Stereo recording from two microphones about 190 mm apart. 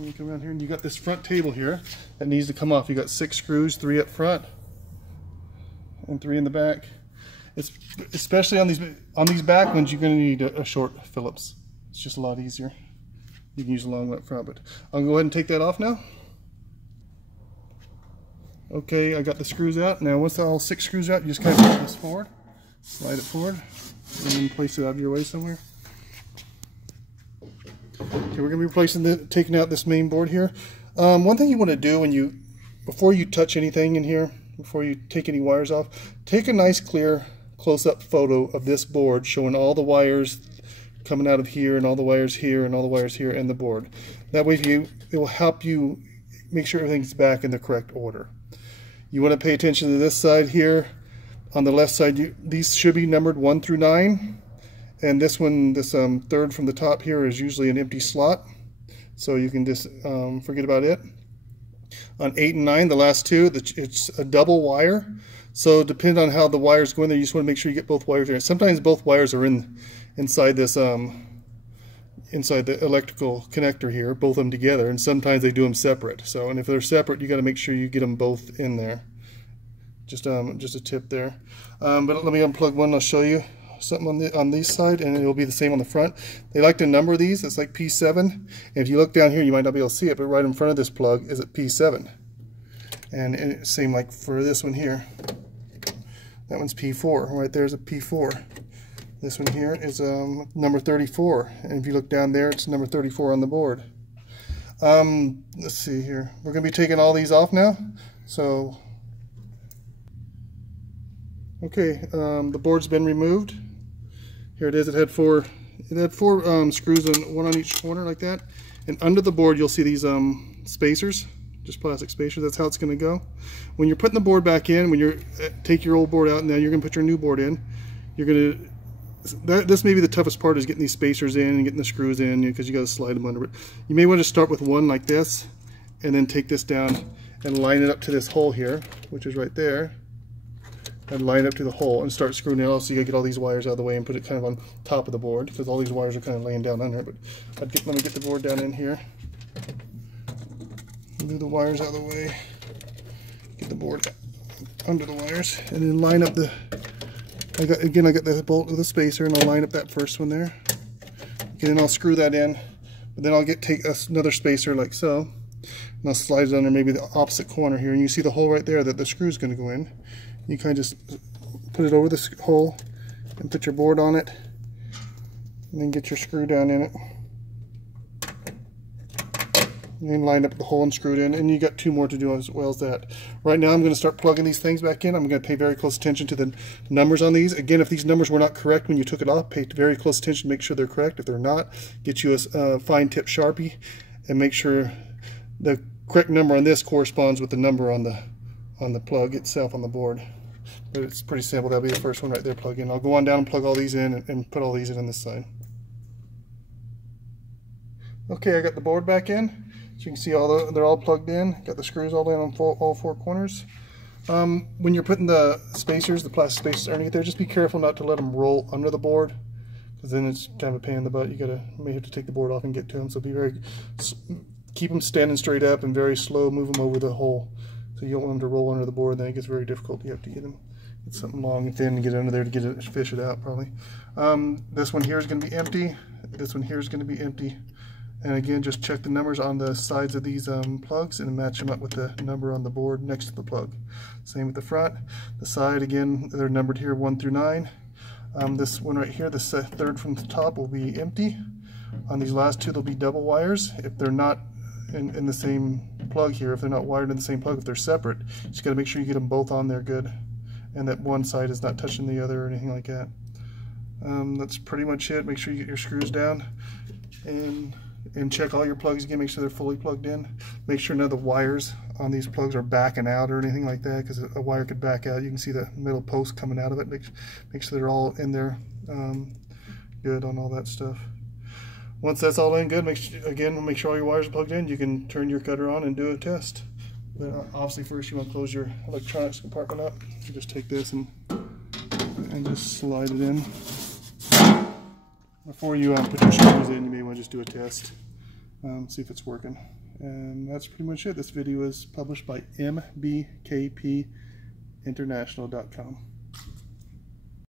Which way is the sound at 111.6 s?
20° right (ahead or behind).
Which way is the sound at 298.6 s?
30° right (ahead or behind).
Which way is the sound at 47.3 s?
40° right (ahead or behind).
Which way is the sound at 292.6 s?
50° right (ahead or behind).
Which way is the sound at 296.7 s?
50° right (ahead or behind).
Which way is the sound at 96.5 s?
50° right (ahead or behind).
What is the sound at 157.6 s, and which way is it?
Speech, 40° right (ahead or behind).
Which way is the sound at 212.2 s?
25° right (ahead or behind).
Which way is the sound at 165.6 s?
40° right (ahead or behind).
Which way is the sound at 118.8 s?
40° right (ahead or behind).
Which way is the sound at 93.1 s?
60° right (ahead or behind).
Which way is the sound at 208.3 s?
20° right (ahead or behind).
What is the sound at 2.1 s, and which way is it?
Speech, 25° right (ahead or behind).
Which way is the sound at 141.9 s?
20° right (ahead or behind).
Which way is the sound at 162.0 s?
45° right (ahead or behind).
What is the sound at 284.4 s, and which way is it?
Speech, 45° right (ahead or behind).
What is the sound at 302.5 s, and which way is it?
Speech, 20° right (ahead or behind).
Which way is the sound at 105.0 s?
50° right (ahead or behind).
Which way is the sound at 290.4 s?
40° right (ahead or behind).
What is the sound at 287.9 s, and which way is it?
Speech, 50° right (ahead or behind).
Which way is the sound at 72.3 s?
40° right (ahead or behind).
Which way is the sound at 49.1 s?
40° right (ahead or behind).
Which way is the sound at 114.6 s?
25° right (ahead or behind).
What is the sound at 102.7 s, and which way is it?
Speech, 40° right (ahead or behind).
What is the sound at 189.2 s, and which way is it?
Speech, 35° right (ahead or behind).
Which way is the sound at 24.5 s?
35° right (ahead or behind).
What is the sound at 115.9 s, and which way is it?
Speech, 40° right (ahead or behind).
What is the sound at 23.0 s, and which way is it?
Speech, 45° right (ahead or behind).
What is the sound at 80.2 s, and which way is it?
Speech, 40° right (ahead or behind).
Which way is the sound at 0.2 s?
15° right (ahead or behind).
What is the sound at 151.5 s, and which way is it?
Speech, 50° right (ahead or behind).